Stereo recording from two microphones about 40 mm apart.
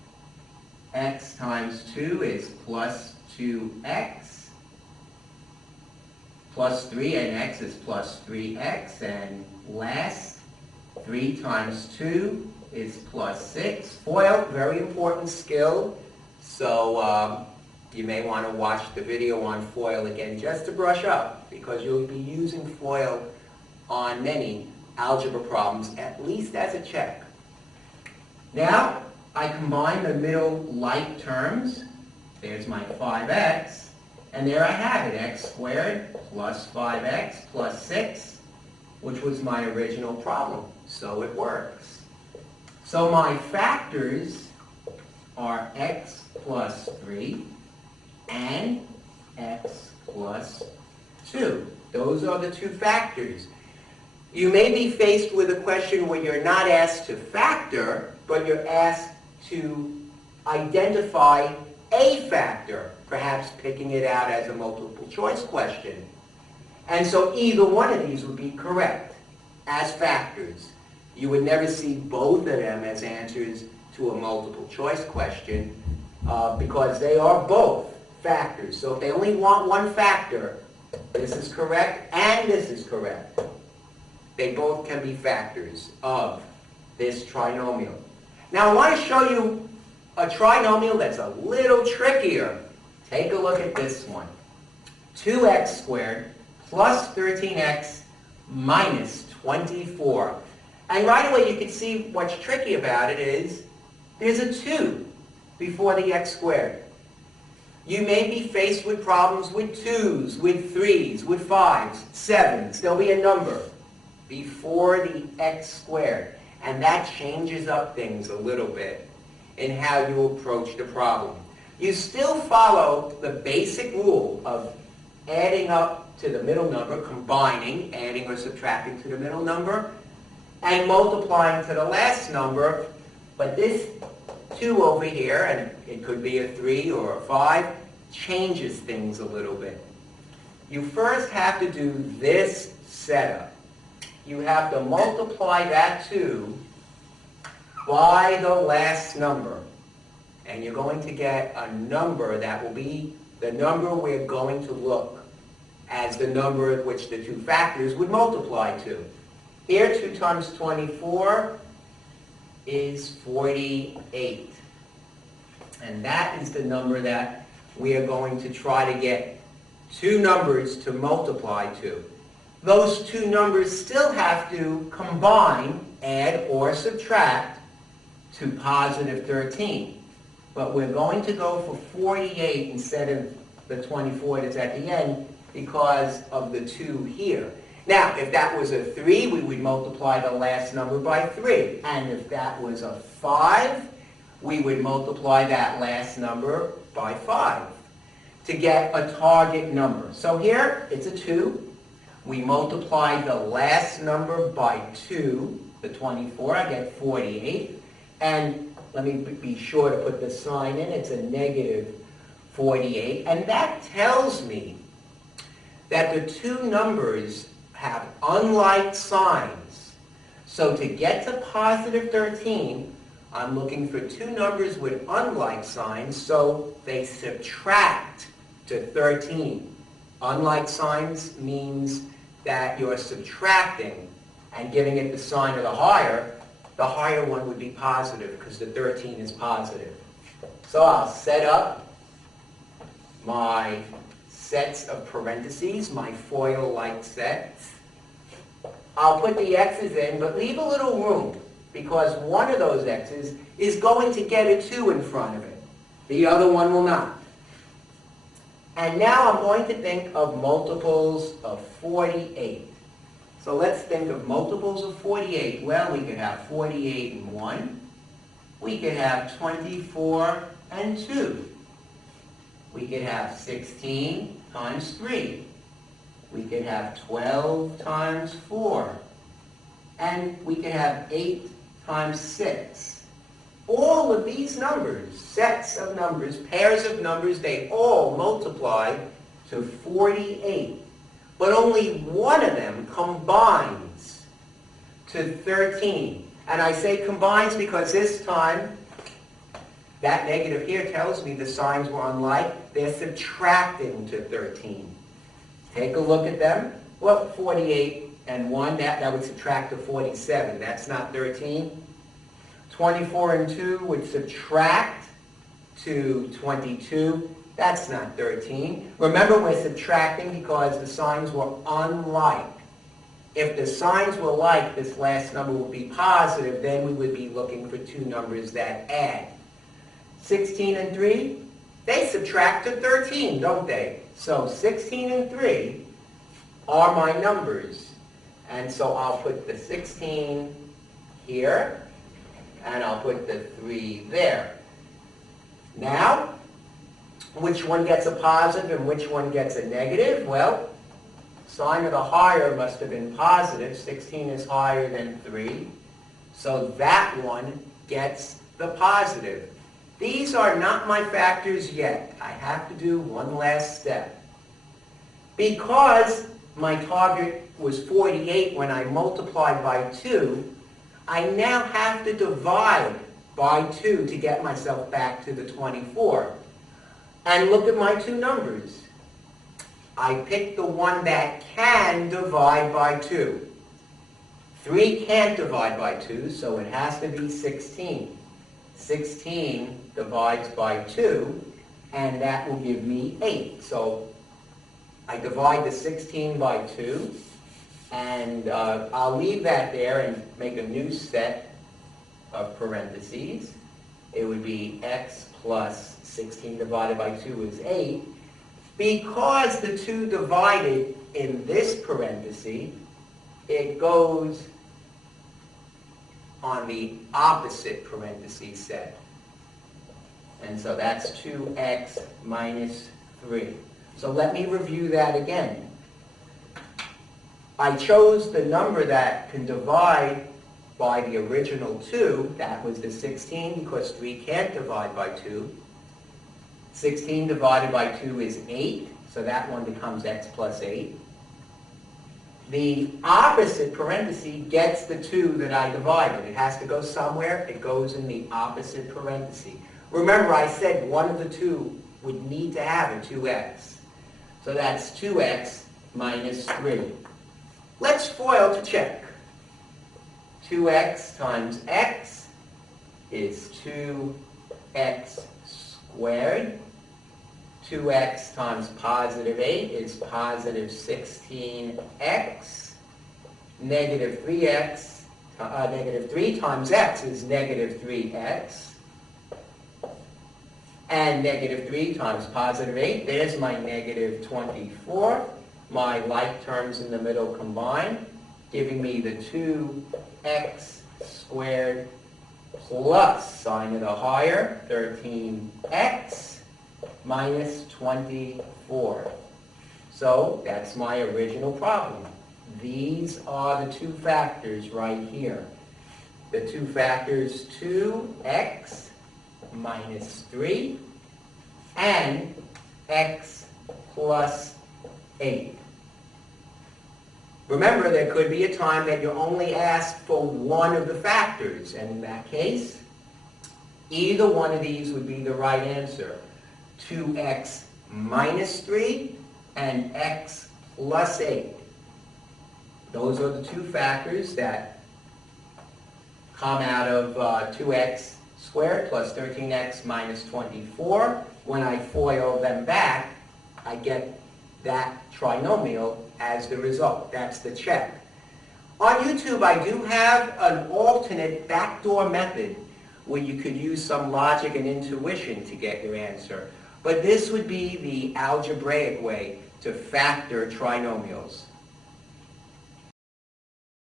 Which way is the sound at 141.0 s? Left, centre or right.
Centre.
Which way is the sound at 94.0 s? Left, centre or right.
Centre.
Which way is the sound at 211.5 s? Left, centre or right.
Centre.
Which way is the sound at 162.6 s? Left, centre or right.
Centre.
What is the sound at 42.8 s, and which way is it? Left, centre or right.
A man's voice, centre.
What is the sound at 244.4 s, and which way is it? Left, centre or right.
A man's voice, centre.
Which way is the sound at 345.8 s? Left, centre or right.
Centre.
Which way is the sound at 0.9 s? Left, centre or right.
Centre.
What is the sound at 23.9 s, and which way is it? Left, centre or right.
A man's voice, centre.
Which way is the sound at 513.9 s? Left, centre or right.
Centre.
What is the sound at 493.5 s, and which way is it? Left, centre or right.
Speech, centre.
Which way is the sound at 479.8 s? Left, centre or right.
Centre.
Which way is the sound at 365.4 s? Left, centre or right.
Centre.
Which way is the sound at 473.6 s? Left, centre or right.
Centre.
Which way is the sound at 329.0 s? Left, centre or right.
Centre.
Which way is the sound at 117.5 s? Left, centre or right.
Centre.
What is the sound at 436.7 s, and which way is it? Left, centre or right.
A man's voice, centre.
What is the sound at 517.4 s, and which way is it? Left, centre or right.
A man's voice, centre.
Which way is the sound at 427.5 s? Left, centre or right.
Centre.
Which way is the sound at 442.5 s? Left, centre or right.
Centre.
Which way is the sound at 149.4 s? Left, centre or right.
Centre.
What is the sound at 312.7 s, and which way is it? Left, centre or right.
Speech, centre.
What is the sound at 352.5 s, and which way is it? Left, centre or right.
A man's voice, centre.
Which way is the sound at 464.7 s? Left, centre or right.
Centre.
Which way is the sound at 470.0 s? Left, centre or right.
Centre.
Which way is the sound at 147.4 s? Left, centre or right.
Centre.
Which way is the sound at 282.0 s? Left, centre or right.
Centre.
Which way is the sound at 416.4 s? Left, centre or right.
Centre.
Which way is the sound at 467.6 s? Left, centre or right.
Centre.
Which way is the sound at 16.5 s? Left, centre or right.
Centre.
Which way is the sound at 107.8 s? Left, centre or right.
Centre.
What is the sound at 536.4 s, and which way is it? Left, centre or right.
A man's voice, centre.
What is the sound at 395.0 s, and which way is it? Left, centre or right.
A man's voice, centre.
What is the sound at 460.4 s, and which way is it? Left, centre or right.
A man's voice, centre.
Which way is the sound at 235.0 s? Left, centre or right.
Centre.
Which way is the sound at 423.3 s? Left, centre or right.
Centre.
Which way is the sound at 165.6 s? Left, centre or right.
Centre.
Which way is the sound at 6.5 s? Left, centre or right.
Centre.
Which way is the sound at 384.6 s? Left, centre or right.
Centre.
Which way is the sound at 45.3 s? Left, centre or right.
Centre.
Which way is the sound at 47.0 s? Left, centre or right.
Centre.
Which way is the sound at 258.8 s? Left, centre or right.
Centre.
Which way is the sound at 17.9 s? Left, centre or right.
Centre.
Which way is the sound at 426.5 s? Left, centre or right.
Centre.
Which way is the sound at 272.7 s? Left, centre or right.
Centre.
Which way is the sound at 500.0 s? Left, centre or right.
Centre.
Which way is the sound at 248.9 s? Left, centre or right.
Centre.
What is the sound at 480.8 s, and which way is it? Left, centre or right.
A man's voice, centre.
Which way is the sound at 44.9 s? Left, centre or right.
Centre.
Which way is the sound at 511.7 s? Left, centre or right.
Centre.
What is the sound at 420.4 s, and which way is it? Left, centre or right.
A man's voice, centre.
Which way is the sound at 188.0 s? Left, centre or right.
Centre.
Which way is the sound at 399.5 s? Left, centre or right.
Centre.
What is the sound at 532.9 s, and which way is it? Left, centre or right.
A man's voice, centre.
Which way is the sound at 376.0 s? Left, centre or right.
Centre.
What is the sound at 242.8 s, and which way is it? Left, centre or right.
Drawer open or close, centre.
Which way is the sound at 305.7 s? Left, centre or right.
Centre.